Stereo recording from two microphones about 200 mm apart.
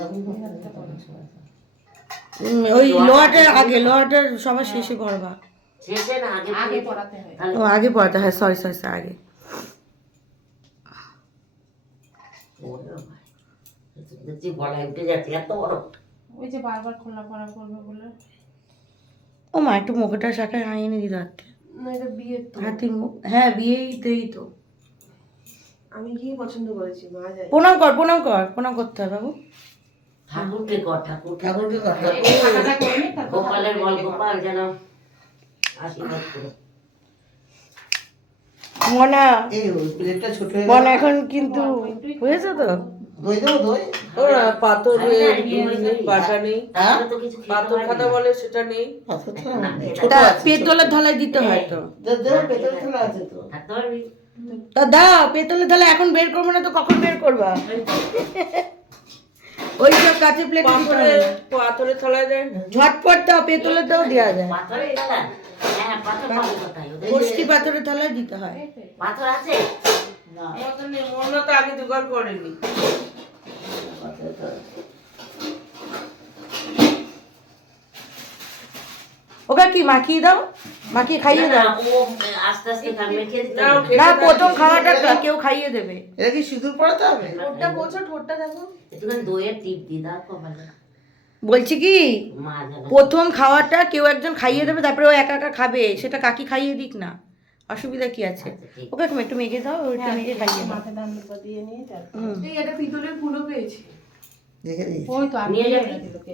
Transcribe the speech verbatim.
ওই লোয়াটা আগে, লোয়াটা সবার শেষে পড়বা। শেষে না আগে আগে পড়াতে হয়। ও আগে পড়াতে হয়, সরি সরি আগে। যে গলায় উঠে যাচ্ছে এত বড়, ওই যে বারবার খোলা পড়া করবে বলে। ও মা একটু মুখটা শাখায় আইনে দিতে হাতে। না এটা বিয়ে তো হাতি মুখ। হ্যাঁ বিয়েতেই তো আমি কি পছন্দ করেছি। মা যায় প্রণাম কর, প্রণাম কর, প্রণাম করতে হবে বাবু। ঠাকুরকে কর, ঠাকুর ঠাকুরকে কর। গোপালের বল গোপাল যেন আশীর্বাদ করে। মনা এই প্লেটটা ছোট হয়ে মনা এখন কিন্তু হয়েছে তো। দই দাও, দই ওরা পাথর হয়ে নেই, বাটা নেই, পাথর খাতা বলে সেটা নেই। এটা পেতলের থালায় দিতে হয় তো। দাও পেতলের থালা আছে তো। তা দাও পেতলের থালা। এখন বের করবে না তো কখন বের করবা? ওই সব কাঁচের প্লেট পাথরের থালায় দেয়, ঝটপট দাও। পেতলের দাও দেওয়া যায়, গোষ্ঠী পাথরের থালায় দিতে হয়। পাথর আছে না, মনে তো আগে জোগাড় করেনি। ওকে কি মাখিয়ে দাও, মাখিয়ে খাইয়ে দাও। আস্তে আস্তে না প্রথম খাওয়াটা কেউ খাইয়ে দেবে। এটা কি সিঁদুর পড়াতে হবে? ঠোঁটটা পোছো, ঠোঁটটা দেখো একটুখানি দইয়ের টিপ দি দাও। বলছি কি প্রথম খাওয়াটা কেউ একজন খাইয়ে দেবে, তারপরে ও একা একা খাবে। সেটা কাকি খাইয়ে দিক না, অসুবিধা কি আছে? ওকে তুমি একটু মেখে দাও, ওইটা মেখে খাইয়ে দাও। মাথায় দাম দিয়ে নিয়ে তারপর এই এটা পিতলের ফুলও পেয়েছি, দেখে দিয়েছি। ওই তো আমি নিয়ে যাবি।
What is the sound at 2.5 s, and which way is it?
A man's voice, 30° right (ahead or behind).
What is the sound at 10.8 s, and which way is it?
Whispering, 10° right (ahead or behind).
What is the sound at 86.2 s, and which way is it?
Speech, 60° right (ahead or behind).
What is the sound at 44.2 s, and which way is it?
Speech, 15° left (ahead or behind).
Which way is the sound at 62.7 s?
35° right (ahead or behind).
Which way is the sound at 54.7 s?
25° right (ahead or behind).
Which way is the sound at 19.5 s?
5° right (ahead or behind).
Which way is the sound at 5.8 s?
10° right (ahead or behind).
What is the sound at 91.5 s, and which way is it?
A woman's voice, centre (ahead or behind).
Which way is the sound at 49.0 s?
35° right (ahead or behind).